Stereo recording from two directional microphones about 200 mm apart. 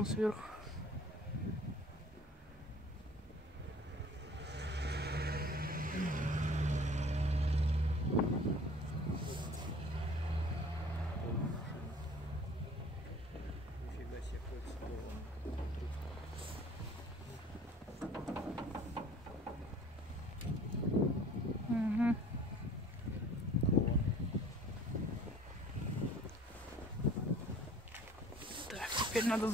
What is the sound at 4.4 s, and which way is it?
Vehicle, 60° right (ahead or behind).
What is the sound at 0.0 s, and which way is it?
Speech, 5° right (ahead or behind).